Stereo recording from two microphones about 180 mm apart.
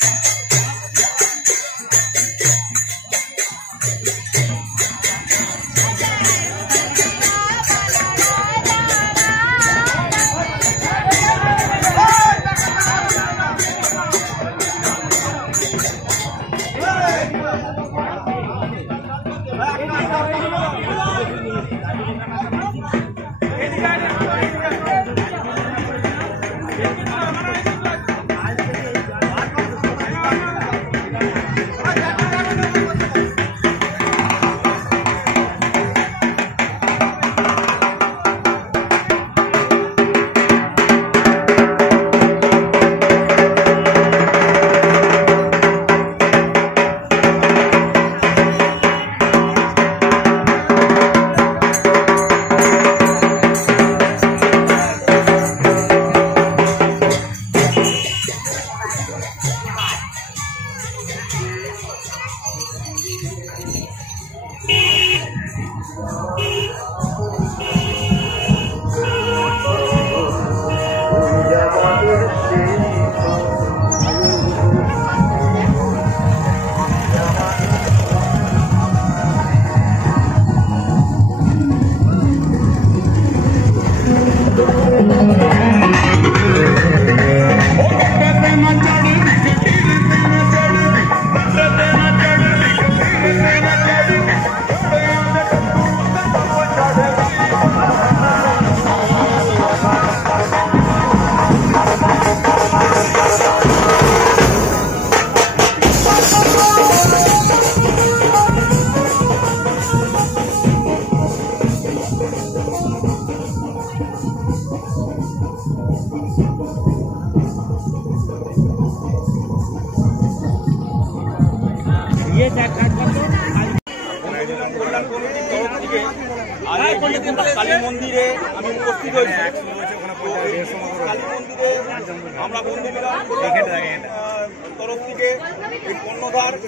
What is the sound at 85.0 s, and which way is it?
Music, 25° left (ahead or behind).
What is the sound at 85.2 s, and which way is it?
Music, 10° left (ahead or behind).